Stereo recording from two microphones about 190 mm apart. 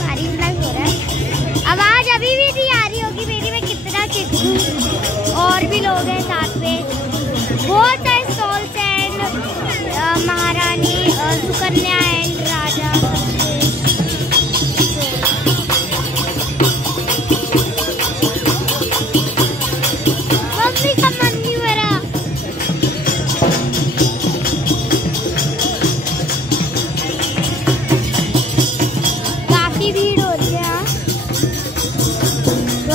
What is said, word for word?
हो रहा है। आवाज अभी भी नहीं आ रही होगी मेरी, मैं कितना चिल्लाऊं। और भी लोग हैं साथ में, बहुत सारे स्टॉल्स एंड महारानी सुकन्या एंड राजा। मम्मी का मन नहीं हो रहा। काफी भीड़ हो रही है।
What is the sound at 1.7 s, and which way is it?
Music, centre (ahead or behind).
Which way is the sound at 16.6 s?
40° left (ahead or behind).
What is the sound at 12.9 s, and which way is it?
Music, 60° right (ahead or behind).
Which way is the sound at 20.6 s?
10° left (ahead or behind).